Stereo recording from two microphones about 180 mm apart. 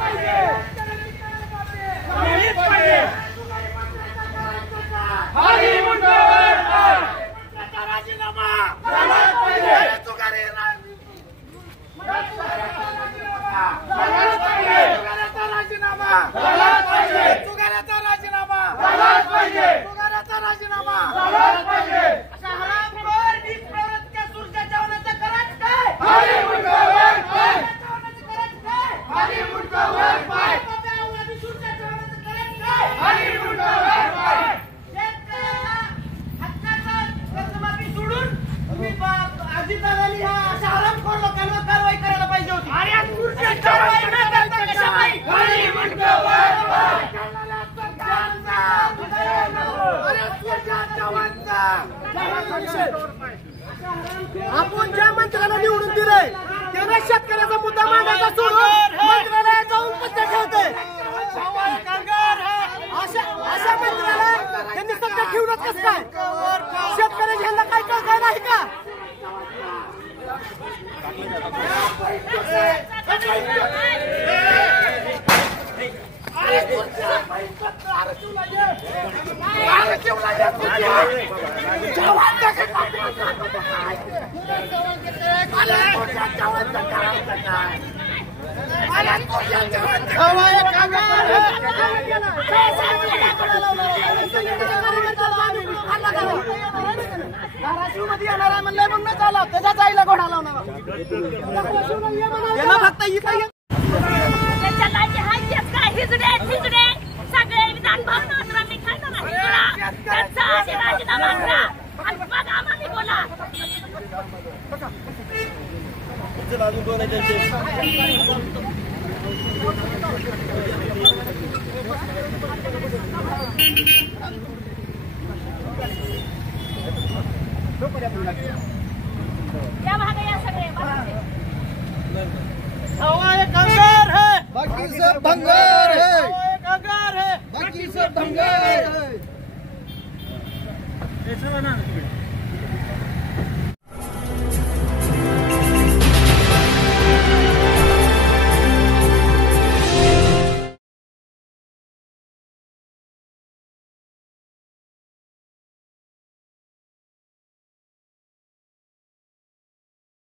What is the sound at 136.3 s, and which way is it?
Vehicle, 15° right (ahead or behind).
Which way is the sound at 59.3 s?
10° left (ahead or behind).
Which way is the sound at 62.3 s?
5° left (ahead or behind).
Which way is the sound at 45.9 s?
20° right (ahead or behind).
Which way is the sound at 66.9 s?
10° left (ahead or behind).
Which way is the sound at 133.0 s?
20° right (ahead or behind).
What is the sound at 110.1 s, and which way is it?
Vehicle, centre (ahead or behind).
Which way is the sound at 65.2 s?
10° left (ahead or behind).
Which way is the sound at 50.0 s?
25° left (ahead or behind).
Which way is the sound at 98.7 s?
5° left (ahead or behind).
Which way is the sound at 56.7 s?
10° left (ahead or behind).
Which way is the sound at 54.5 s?
15° left (ahead or behind).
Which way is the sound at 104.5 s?
Centre (ahead or behind).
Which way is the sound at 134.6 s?
50° right (ahead or behind).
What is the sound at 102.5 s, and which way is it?
Speech, 5° left (ahead or behind).